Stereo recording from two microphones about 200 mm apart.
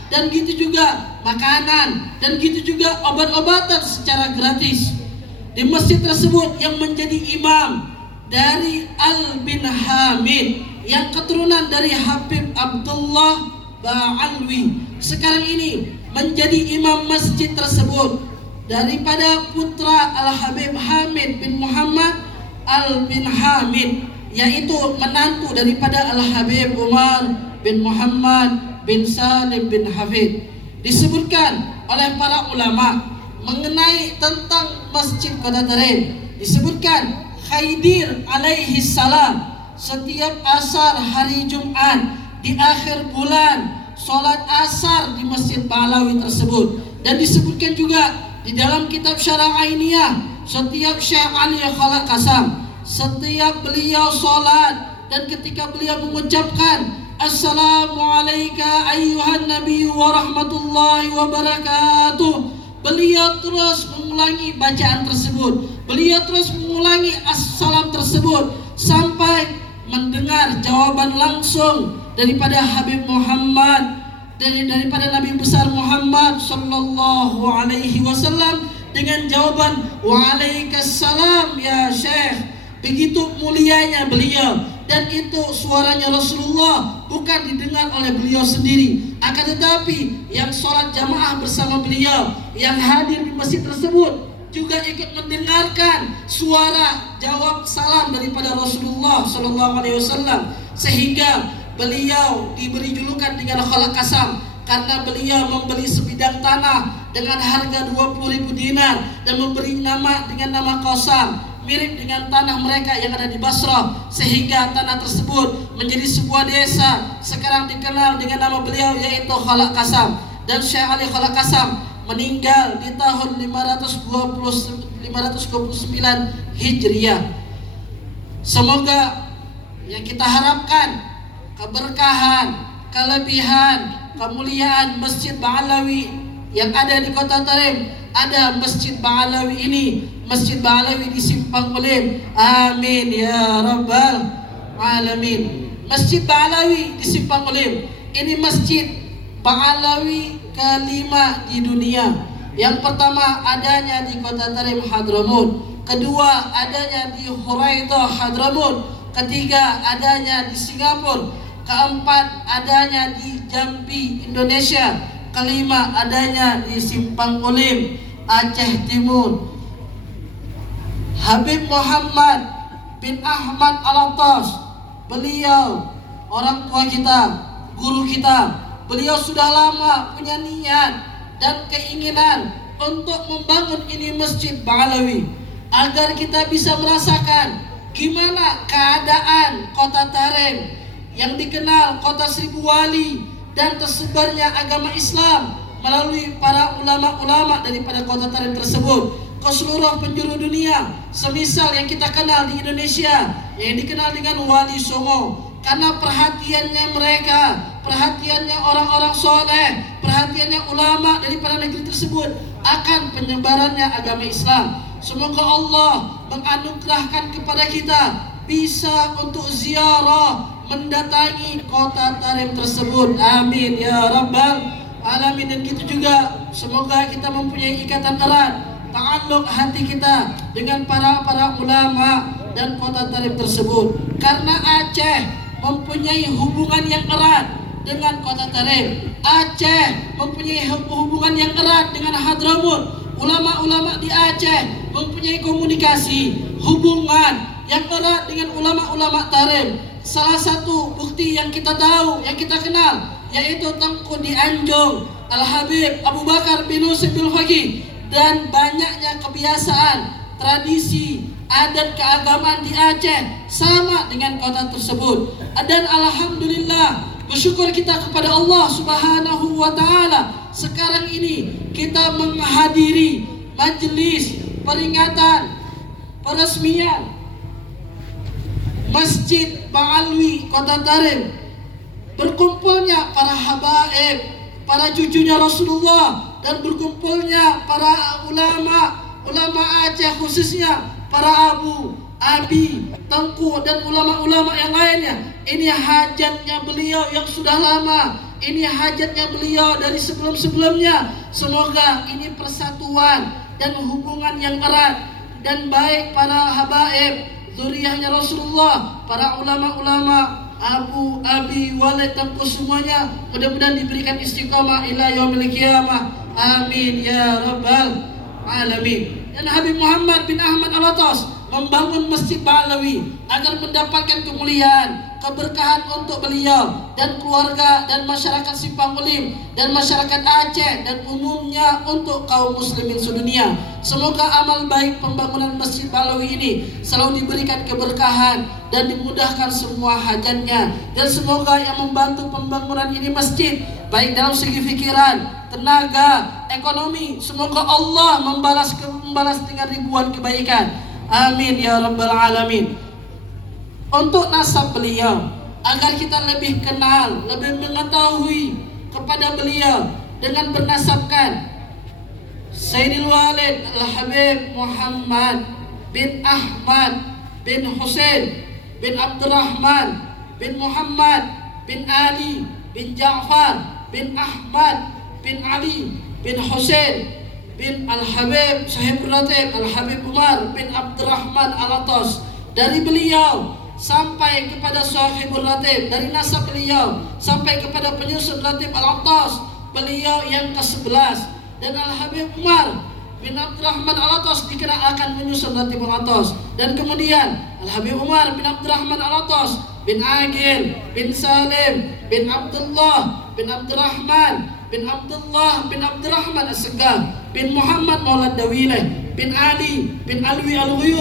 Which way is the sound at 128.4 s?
25° left (ahead or behind).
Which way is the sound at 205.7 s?
35° left (ahead or behind).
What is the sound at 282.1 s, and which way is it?
A man's voice, 40° left (ahead or behind).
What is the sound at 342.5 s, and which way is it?
A woman's voice, 10° left (ahead or behind).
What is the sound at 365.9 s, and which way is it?
A man's voice, 35° left (ahead or behind).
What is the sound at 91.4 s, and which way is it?
A woman's voice, 45° left (ahead or behind).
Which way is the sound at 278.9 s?
35° left (ahead or behind).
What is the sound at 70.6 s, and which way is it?
A man's voice, 25° left (ahead or behind).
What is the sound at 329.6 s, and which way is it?
A woman's voice, 25° left (ahead or behind).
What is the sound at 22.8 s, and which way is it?
A man's voice, 30° left (ahead or behind).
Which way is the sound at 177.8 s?
20° left (ahead or behind).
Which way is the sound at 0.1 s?
30° left (ahead or behind).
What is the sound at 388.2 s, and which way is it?
A man's voice, 30° left (ahead or behind).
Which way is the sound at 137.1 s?
25° left (ahead or behind).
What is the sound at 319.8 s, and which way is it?
A woman's voice, 45° left (ahead or behind).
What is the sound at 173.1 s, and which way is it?
A woman's voice, 10° left (ahead or behind).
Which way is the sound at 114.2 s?
25° left (ahead or behind).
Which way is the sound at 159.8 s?
25° left (ahead or behind).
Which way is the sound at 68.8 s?
25° left (ahead or behind).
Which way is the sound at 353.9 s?
10° left (ahead or behind).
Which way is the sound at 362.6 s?
30° left (ahead or behind).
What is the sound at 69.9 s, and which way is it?
Music, 25° left (ahead or behind).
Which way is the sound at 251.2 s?
25° left (ahead or behind).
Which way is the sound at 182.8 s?
30° left (ahead or behind).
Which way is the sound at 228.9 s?
35° left (ahead or behind).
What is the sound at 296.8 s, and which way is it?
A man's voice, 45° left (ahead or behind).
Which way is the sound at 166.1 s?
10° left (ahead or behind).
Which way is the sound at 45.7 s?
25° left (ahead or behind).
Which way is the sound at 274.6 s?
25° left (ahead or behind).